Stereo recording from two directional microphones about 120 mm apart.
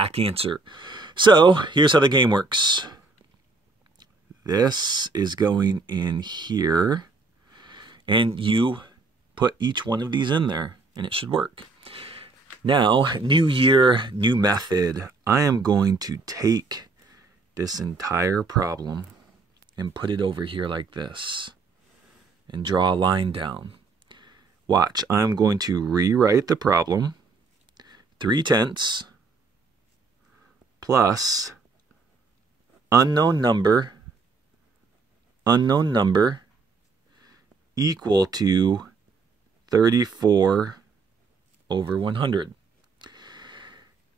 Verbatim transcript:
exact answer. So here's how the game works. This is going in here, and you put each one of these in there, and it should work. Now, new year, new method. I am going to take this entire problem and put it over here like this and draw a line down. Watch, I'm going to rewrite the problem. three tenths plus unknown number, unknown number equal to thirty-four over one hundred.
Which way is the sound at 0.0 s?
55° right (ahead or behind).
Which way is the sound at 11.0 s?
45° right (ahead or behind).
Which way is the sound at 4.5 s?
35° right (ahead or behind).